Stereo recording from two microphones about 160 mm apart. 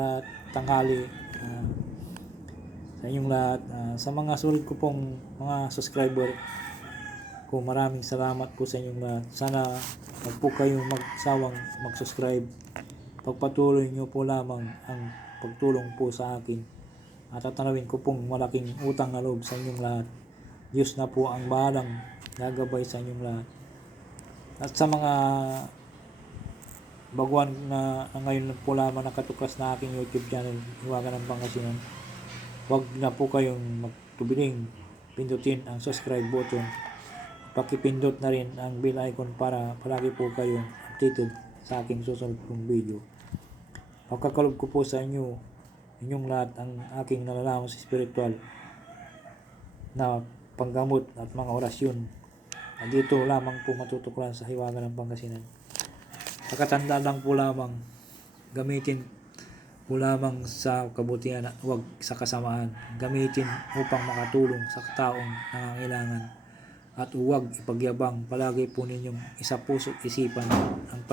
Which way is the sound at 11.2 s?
15° left (ahead or behind).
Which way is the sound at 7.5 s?
20° left (ahead or behind).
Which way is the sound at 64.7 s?
25° left (ahead or behind).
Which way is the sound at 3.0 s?
20° left (ahead or behind).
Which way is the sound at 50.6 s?
35° left (ahead or behind).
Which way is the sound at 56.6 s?
15° left (ahead or behind).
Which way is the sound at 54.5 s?
35° left (ahead or behind).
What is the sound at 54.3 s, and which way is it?
A man's voice, 15° left (ahead or behind).